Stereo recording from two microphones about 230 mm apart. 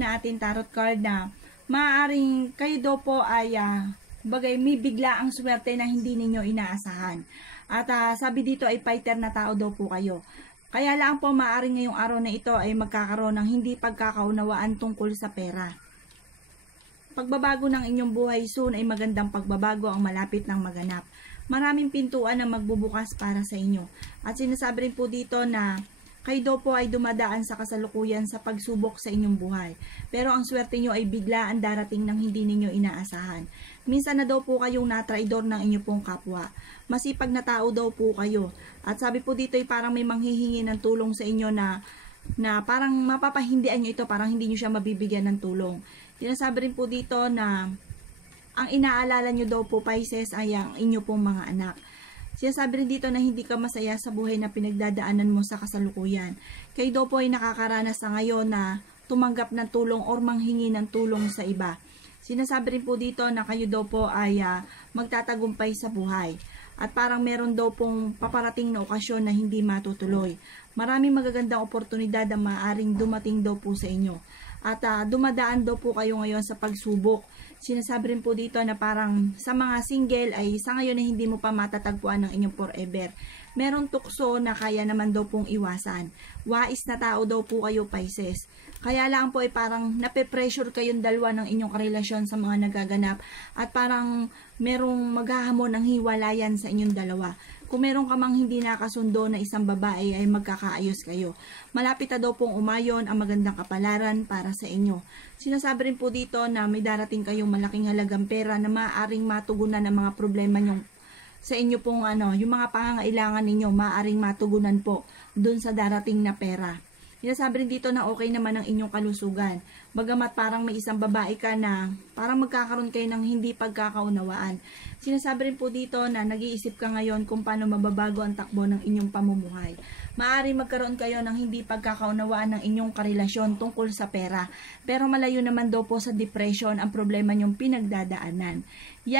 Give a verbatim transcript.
na ating tarot card na maaaring kayo daw po ay uh, bagay may bigla ang swerte na hindi ninyo inaasahan. At uh, sabi dito ay fighter na tao daw po kayo. Kaya lang po maaaring ngayong araw na ito ay magkakaroon ng hindi pagkakaunawaan tungkol sa pera. Pagbabago ng inyong buhay soon ay magandang pagbabago ang malapit ng maganap. Maraming pintuan na magbubukas para sa inyo. At sinasabi rin po dito na kayo daw po ay dumadaan sa kasalukuyan sa pagsubok sa inyong buhay. Pero ang swerte nyo ay biglaan darating ng hindi ninyo inaasahan. Minsan na daw po kayong natraidor ng inyong pong kapwa. Masipag na tao daw po kayo. At sabi po dito ay parang may manghihingi ng tulong sa inyo na, na parang mapapahindian nyo ito, parang hindi nyo siya mabibigyan ng tulong. Sinasabi rin po dito na ang inaalala nyo daw po, Pisces, ay ang inyo pong mga anak. Sinasabi rin dito na hindi ka masaya sa buhay na pinagdadaanan mo sa kasalukuyan. Kayo daw po ay nakakaranas sa ngayon na tumanggap ng tulong or manghingi ng tulong sa iba. Sinasabi rin po dito na kayo daw po ay uh, magtatagumpay sa buhay. At parang meron daw pong paparating na okasyon na hindi matutuloy. Maraming magagandang oportunidad ang maaaring dumating daw po sa inyo. At uh, dumadaan daw po kayo ngayon sa pagsubok. Sinasabi rin po dito na parang sa mga single ay sa ngayon na hindi mo pa matatagpuan ng inyong forever. Meron tukso na kaya naman daw pong iwasan. Wais na tao daw po kayo, Pisces. Kaya lang po ay parang nape-pressure kayong dalawa ng inyong karelasyon sa mga nagaganap. At parang merong maghahamon ng hiwalayan sa inyong dalawa. Kung meron ka mang hindi nakasundo na isang babae ay magkakaayos kayo. Malapit na daw pong umayon ang magandang kapalaran para sa inyo. Sinasabi rin po dito na may darating kayong malaking halagang pera na maaaring matugunan ang mga problema nyong sa inyo pong ano, yung mga pangangailangan ninyo maaaring matugunan po dun sa darating na pera. Sinasabi rin dito na okay naman ang inyong kalusugan. Bagamat parang may isang babae ka na parang magkakaroon kayo ng hindi pagkakaunawaan. Sinasabi rin po dito na nag-iisip ka ngayon kung paano mababago ang takbo ng inyong pamumuhay. Maaaring magkaroon kayo ng hindi pagkakaunawaan ng inyong karelasyon tungkol sa pera. Pero malayo naman daw po sa depression ang problema nyong pinagdadaanan.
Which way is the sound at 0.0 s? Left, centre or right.
Right.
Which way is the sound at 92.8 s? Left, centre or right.
Right.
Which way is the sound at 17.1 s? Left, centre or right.
Right.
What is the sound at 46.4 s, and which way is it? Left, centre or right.
A woman's voice, right.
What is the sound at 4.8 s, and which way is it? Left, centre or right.
A woman's voice, right.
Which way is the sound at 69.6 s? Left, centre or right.
Right.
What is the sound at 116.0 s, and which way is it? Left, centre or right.
A woman's voice, right.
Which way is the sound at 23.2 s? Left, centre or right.
Right.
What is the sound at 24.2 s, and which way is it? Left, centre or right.
Speech, right.